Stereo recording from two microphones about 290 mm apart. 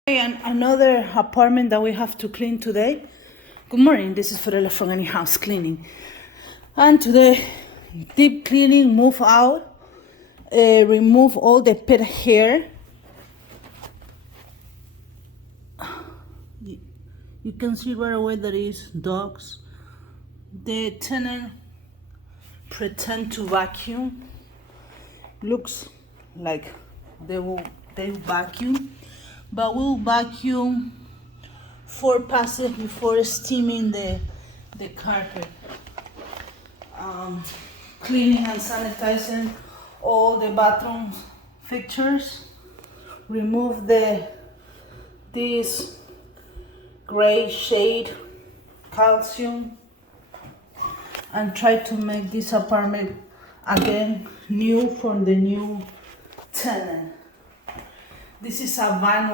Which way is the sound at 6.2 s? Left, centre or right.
Centre.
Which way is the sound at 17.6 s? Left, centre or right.
Centre.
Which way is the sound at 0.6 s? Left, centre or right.
Centre.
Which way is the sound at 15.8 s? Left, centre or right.
Centre.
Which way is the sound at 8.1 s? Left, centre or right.
Centre.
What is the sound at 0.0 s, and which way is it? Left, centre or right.
A woman's voice, centre.